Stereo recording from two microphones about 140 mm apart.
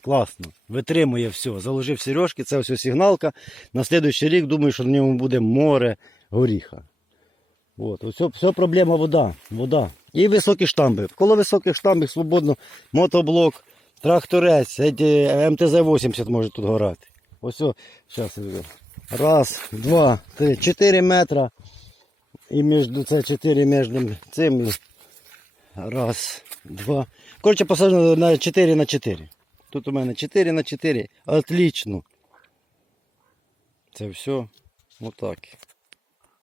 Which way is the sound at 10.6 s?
10° left (ahead or behind).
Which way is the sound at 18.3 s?
25° left (ahead or behind).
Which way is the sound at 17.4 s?
35° left (ahead or behind).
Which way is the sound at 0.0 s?
10° left (ahead or behind).